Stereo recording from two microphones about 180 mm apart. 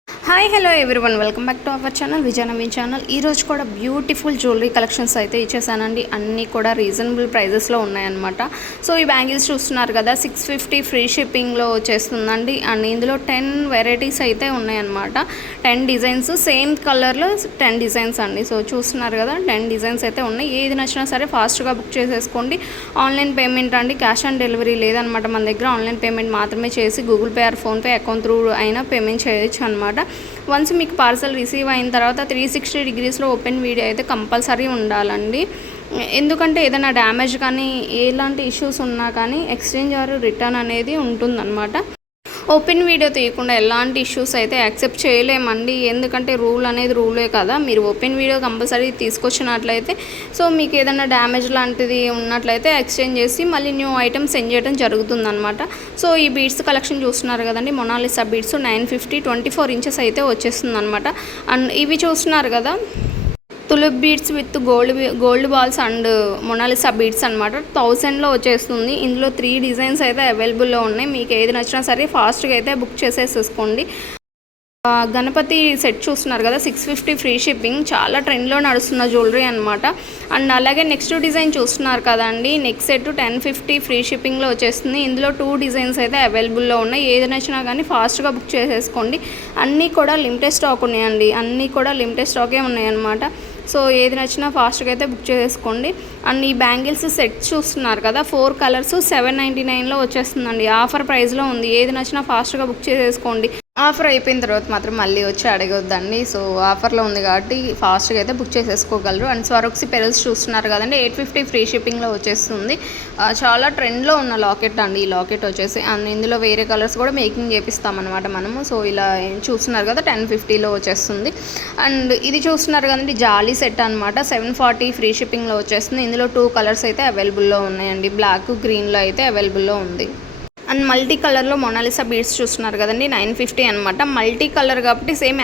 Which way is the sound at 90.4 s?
15° left (ahead or behind).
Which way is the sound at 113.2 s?
10° left (ahead or behind).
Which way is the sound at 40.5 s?
Centre (ahead or behind).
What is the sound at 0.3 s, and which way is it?
A woman's voice, 15° left (ahead or behind).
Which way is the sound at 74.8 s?
10° left (ahead or behind).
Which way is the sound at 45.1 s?
5° left (ahead or behind).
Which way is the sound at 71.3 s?
10° left (ahead or behind).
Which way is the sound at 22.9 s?
5° left (ahead or behind).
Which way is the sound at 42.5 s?
10° left (ahead or behind).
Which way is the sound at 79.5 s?
Centre (ahead or behind).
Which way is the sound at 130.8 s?
10° left (ahead or behind).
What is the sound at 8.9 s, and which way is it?
A woman's voice, 15° left (ahead or behind).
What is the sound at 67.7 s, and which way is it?
A woman's voice, 5° left (ahead or behind).